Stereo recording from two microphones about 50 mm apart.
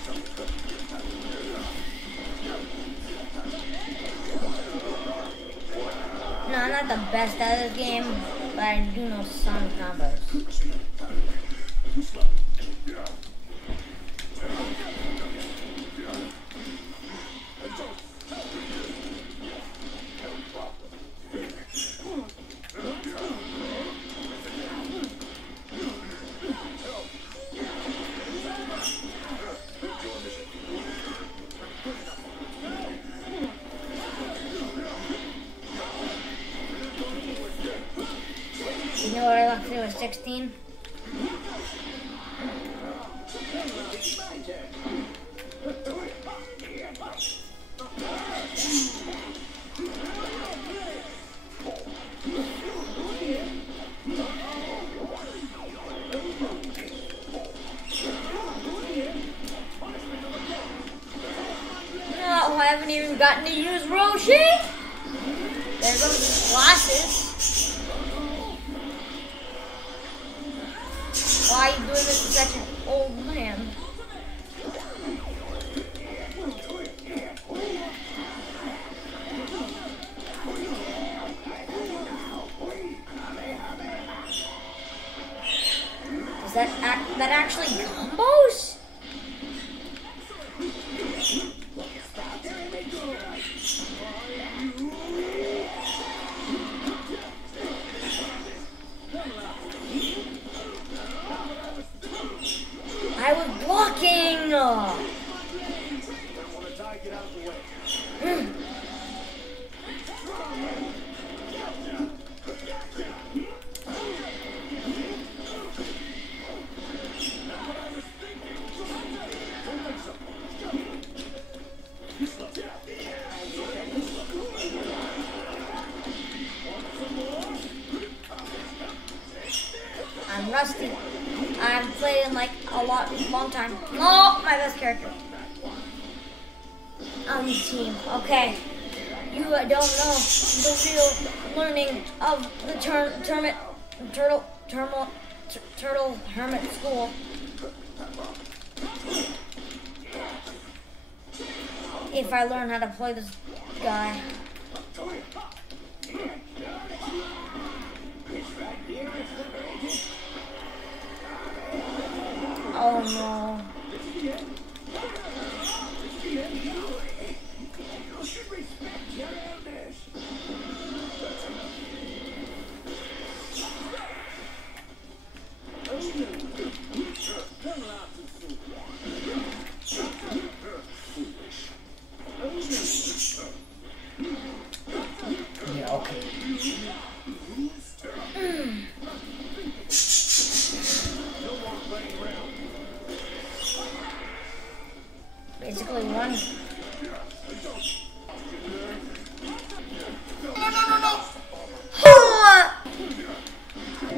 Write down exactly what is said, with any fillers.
No, I'm not the best at this game, but I do know some combos. You know what I left through with sixteen? No, I haven't even gotten to use Roshi. There goes glasses. Why are you doing this to such an old man? Is that act that actually combos? I was blocking! Mm. I'm rusty. I've played in like a lot, long time. Oh, my best character on the team. Okay, you uh, don't know the real learning of the tur termit, turtle, turtle, turtle hermit school. If I learn how to play this guy. Oh no. Yeah, okay. Mm. Basically one. No, no, no, no!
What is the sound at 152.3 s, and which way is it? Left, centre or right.
A woman's voice, centre.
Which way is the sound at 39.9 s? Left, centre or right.
Right.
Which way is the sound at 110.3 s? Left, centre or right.
Centre.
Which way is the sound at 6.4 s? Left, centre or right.
Centre.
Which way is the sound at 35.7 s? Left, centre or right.
Centre.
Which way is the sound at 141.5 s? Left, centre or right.
Centre.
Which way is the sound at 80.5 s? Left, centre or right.
Centre.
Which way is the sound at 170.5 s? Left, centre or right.
Centre.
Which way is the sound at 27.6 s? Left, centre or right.
Centre.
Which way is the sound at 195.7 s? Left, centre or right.
Right.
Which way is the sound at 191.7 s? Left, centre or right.
Centre.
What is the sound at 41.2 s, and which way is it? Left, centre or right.
Vehicle, centre.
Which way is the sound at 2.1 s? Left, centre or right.
Centre.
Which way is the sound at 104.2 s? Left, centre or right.
Centre.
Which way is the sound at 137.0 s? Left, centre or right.
Centre.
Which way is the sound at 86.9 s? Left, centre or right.
Centre.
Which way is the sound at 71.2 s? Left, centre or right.
Left.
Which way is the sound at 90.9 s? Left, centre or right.
Centre.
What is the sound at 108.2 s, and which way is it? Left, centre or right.
Basketball bounce, centre.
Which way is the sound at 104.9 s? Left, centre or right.
Centre.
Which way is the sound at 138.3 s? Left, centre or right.
Centre.